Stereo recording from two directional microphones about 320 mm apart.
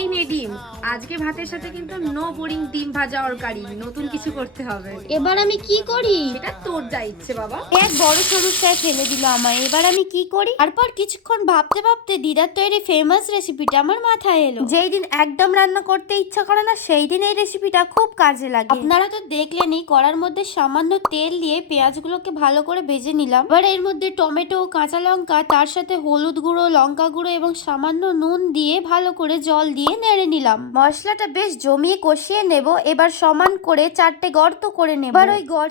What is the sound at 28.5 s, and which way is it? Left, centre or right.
A woman's voice, centre.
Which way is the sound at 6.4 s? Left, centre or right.
Centre.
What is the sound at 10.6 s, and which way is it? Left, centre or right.
A woman's voice, centre.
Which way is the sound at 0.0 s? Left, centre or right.
Centre.